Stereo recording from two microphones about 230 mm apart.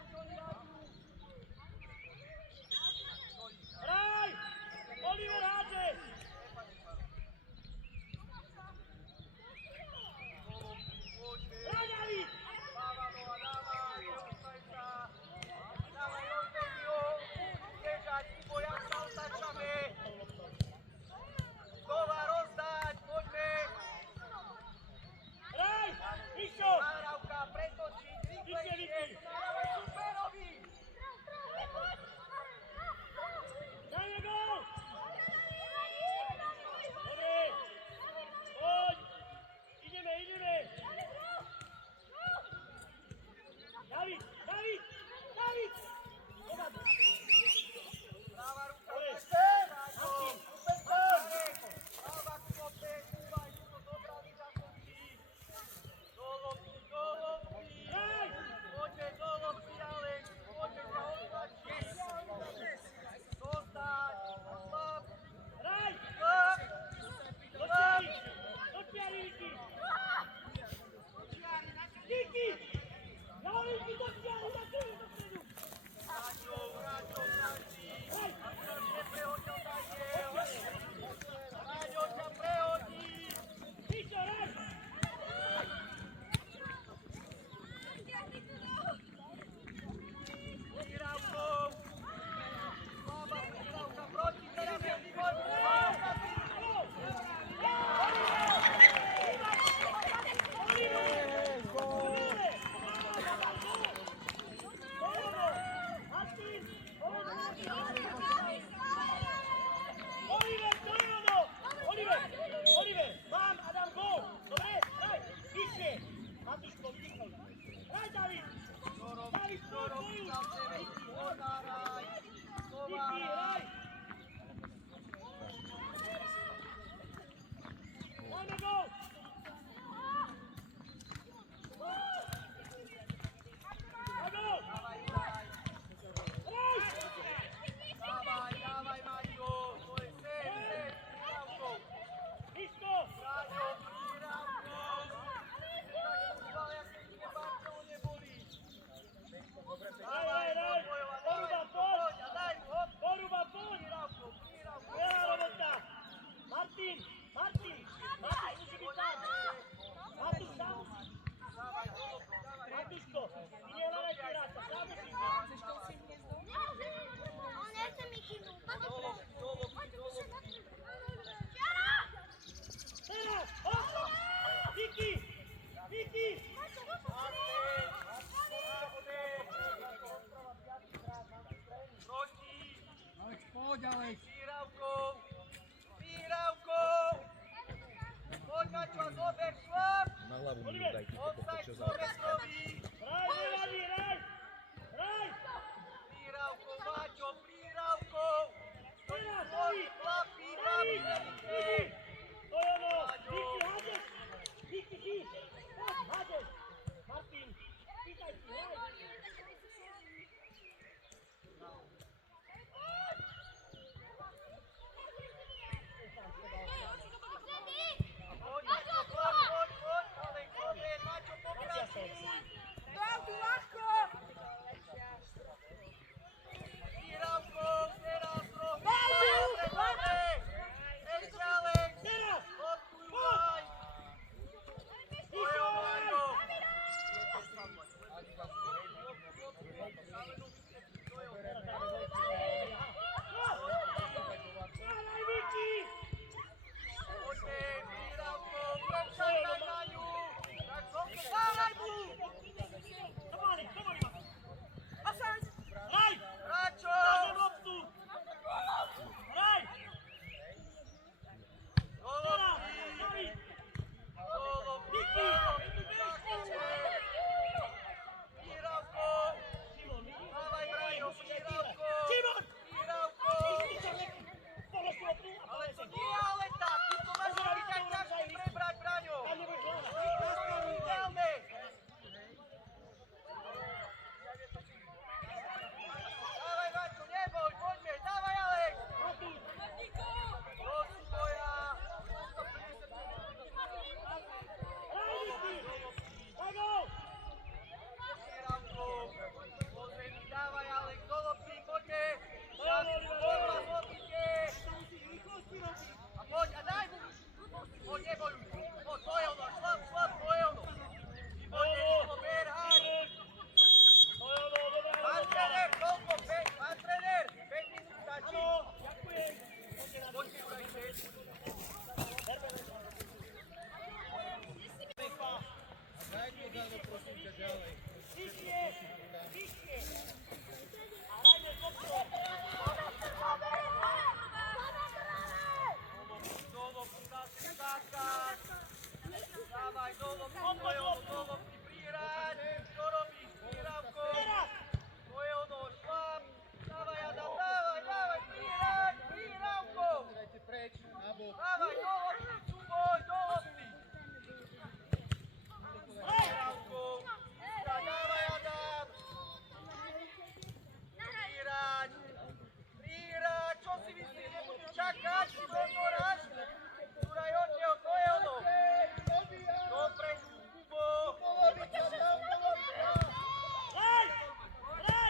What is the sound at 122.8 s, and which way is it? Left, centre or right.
Speech, centre.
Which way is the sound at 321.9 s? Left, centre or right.
Left.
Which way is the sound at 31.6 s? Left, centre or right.
Left.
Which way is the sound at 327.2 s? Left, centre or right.
Left.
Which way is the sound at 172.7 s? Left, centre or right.
Left.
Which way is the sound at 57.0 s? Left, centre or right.
Centre.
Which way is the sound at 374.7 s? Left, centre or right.
Left.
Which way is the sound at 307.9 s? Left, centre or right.
Centre.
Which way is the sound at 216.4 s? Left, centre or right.
Left.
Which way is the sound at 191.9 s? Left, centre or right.
Centre.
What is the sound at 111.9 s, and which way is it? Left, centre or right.
Chatter, left.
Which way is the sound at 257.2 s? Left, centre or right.
Left.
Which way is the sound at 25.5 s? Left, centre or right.
Left.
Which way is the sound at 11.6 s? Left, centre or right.
Left.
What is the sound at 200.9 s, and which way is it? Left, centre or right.
Run, left.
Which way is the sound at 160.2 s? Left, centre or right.
Left.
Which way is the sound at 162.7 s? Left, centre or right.
Left.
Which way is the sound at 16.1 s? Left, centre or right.
Centre.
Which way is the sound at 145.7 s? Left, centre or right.
Left.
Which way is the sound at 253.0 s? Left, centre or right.
Left.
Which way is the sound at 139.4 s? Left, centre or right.
Centre.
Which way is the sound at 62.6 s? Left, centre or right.
Left.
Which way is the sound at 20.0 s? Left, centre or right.
Left.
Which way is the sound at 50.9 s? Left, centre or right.
Centre.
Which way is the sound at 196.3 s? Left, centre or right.
Centre.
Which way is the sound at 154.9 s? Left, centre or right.
Left.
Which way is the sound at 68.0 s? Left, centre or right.
Left.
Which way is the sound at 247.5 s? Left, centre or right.
Centre.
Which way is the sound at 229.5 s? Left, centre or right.
Centre.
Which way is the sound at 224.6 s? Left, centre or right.
Left.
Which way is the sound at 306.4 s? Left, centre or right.
Centre.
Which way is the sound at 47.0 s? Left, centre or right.
Centre.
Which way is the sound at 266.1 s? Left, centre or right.
Centre.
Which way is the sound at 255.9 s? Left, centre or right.
Left.